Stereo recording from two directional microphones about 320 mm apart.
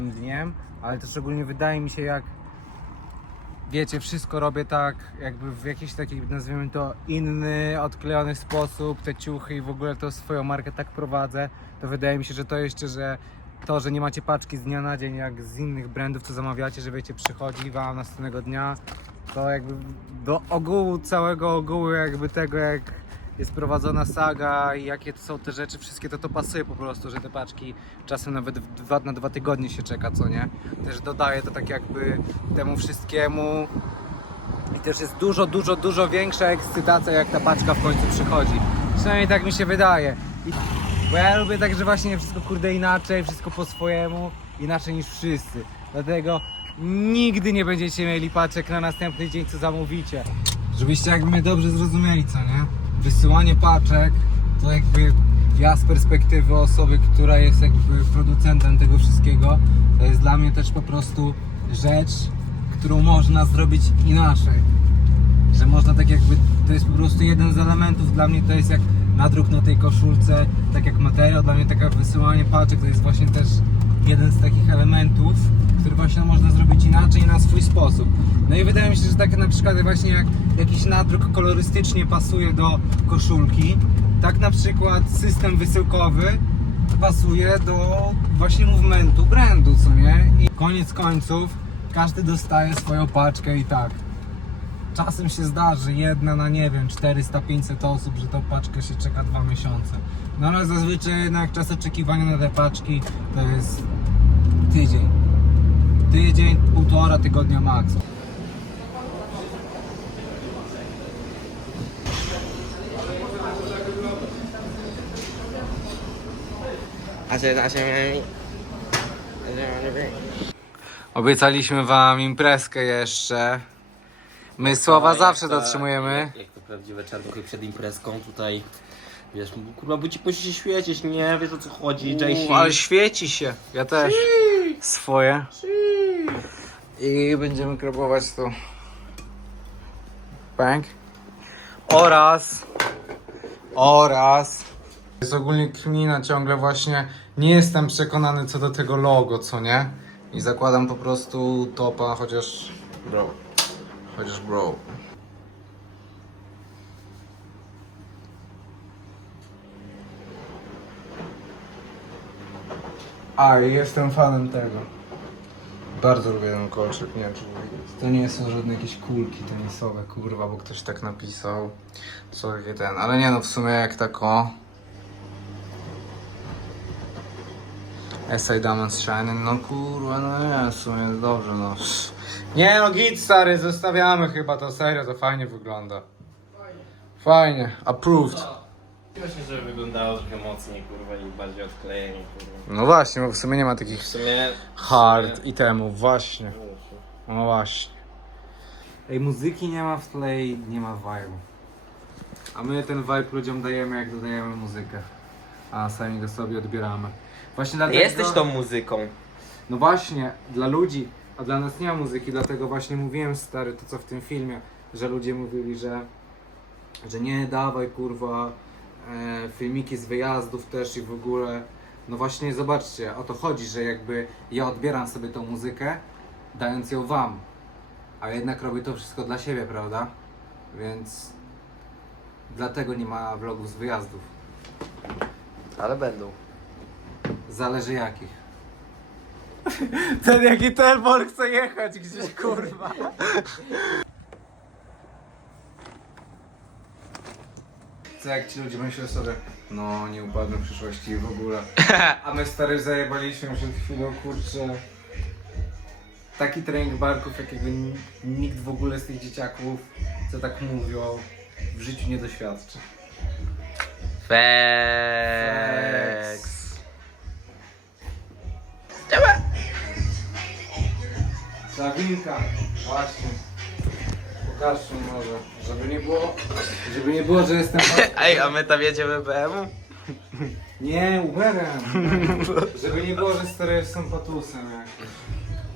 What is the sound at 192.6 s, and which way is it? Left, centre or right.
Speech, centre.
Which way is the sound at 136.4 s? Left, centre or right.
Centre.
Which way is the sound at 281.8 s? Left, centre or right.
Centre.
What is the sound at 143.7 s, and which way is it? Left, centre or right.
Speech, centre.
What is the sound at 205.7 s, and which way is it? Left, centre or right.
Speech, centre.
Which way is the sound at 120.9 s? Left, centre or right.
Centre.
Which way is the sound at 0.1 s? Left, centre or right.
Centre.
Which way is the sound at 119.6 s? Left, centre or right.
Right.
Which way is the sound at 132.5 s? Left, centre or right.
Centre.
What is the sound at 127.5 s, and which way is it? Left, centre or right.
Speech, centre.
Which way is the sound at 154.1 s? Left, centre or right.
Centre.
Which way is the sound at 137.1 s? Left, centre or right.
Centre.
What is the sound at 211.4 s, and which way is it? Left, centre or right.
Speech, centre.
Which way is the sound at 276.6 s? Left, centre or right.
Centre.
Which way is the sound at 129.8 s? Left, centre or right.
Centre.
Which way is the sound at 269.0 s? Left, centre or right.
Centre.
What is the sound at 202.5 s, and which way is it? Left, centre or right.
Speech, centre.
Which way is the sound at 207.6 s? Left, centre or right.
Centre.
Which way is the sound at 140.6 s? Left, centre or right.
Centre.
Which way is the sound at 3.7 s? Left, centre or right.
Centre.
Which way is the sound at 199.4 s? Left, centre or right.
Centre.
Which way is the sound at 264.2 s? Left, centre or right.
Centre.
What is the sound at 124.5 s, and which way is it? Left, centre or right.
Speech, centre.